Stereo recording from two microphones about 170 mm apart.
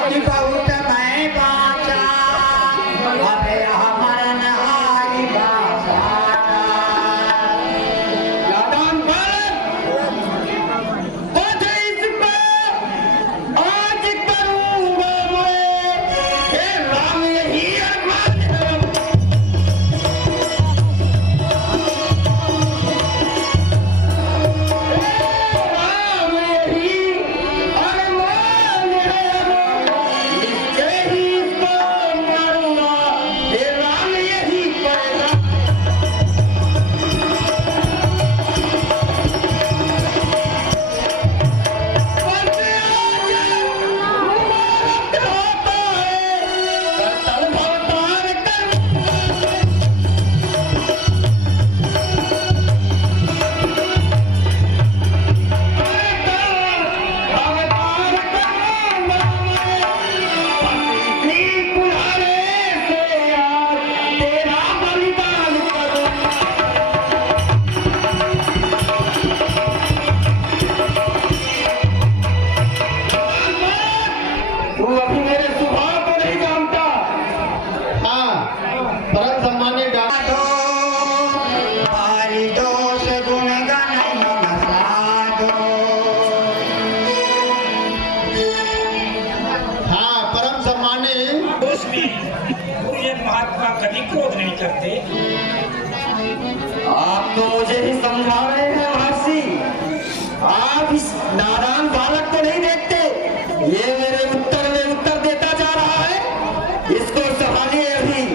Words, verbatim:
आप तो मुझे ही समझा रहे हैं महर्षि, आप इस नादान बालक को नहीं देखते, ये मेरे उत्तर में उत्तर देता जा रहा है, इसको संभालिए अभी।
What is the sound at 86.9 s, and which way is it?
Music, 50° right (ahead or behind).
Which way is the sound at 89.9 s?
50° right (ahead or behind).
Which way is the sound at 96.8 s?
50° right (ahead or behind).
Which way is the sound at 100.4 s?
50° right (ahead or behind).